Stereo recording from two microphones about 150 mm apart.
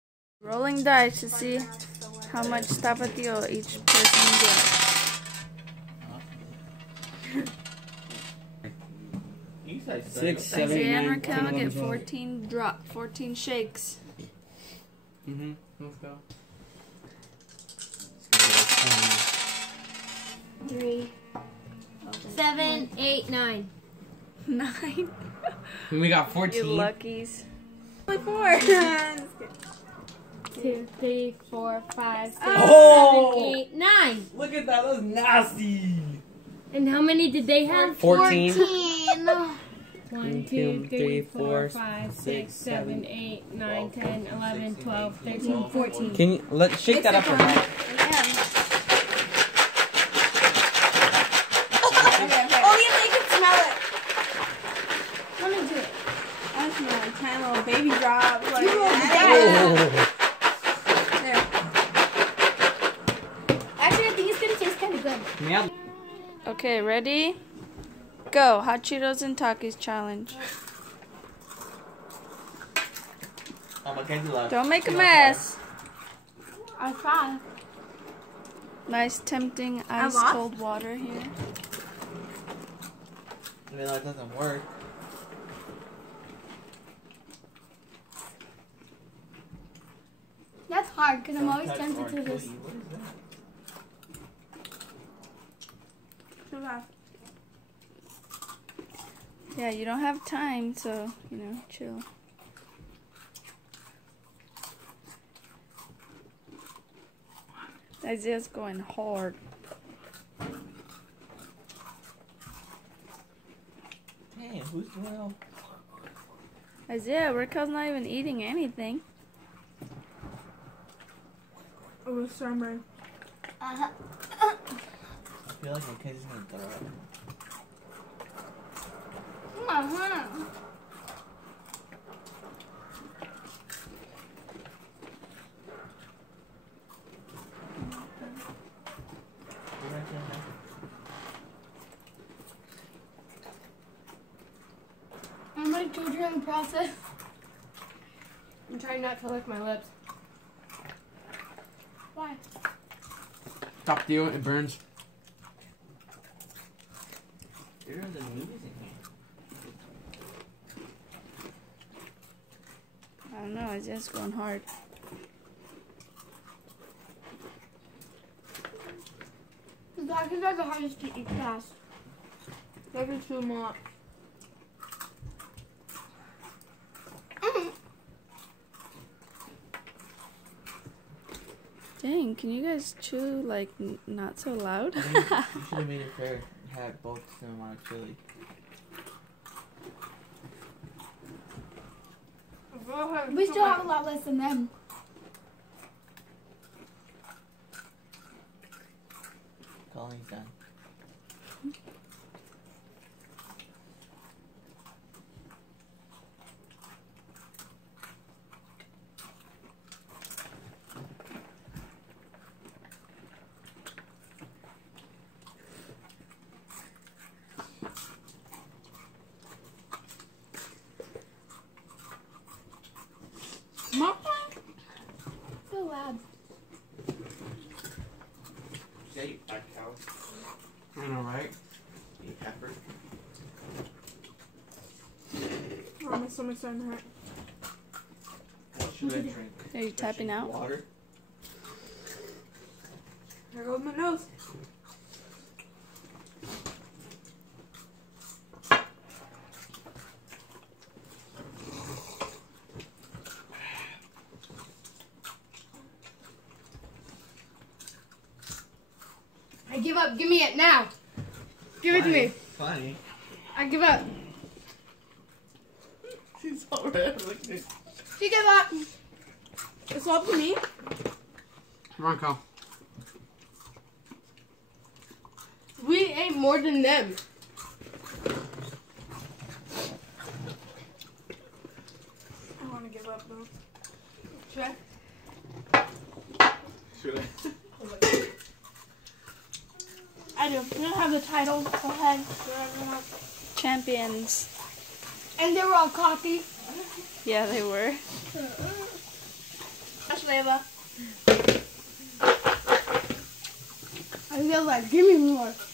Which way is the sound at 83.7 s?
40° right (ahead or behind).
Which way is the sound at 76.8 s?
10° left (ahead or behind).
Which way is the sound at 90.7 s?
5° left (ahead or behind).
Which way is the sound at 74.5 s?
5° right (ahead or behind).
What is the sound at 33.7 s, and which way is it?
Speech, 30° right (ahead or behind).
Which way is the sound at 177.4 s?
Centre (ahead or behind).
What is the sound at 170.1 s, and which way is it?
A woman's voice, centre (ahead or behind).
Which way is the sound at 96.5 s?
15° right (ahead or behind).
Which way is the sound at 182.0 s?
35° right (ahead or behind).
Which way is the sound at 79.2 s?
5° right (ahead or behind).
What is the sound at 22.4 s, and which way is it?
Speech, 20° right (ahead or behind).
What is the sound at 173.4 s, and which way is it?
Speech, 15° right (ahead or behind).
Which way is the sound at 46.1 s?
50° left (ahead or behind).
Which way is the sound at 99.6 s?
5° right (ahead or behind).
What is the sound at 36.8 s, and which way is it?
A woman's voice, 90° right.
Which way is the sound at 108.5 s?
10° right (ahead or behind).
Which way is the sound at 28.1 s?
Centre (ahead or behind).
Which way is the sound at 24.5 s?
5° left (ahead or behind).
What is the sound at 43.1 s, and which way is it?
Speech, 70° right (ahead or behind).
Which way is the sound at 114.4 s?
45° right (ahead or behind).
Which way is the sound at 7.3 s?
5° right (ahead or behind).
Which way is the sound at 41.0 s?
45° left (ahead or behind).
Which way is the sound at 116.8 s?
10° right (ahead or behind).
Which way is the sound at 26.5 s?
10° right (ahead or behind).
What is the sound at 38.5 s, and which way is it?
Baby cry, 5° right (ahead or behind).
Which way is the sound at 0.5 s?
20° right (ahead or behind).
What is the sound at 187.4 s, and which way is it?
Speech, 30° right (ahead or behind).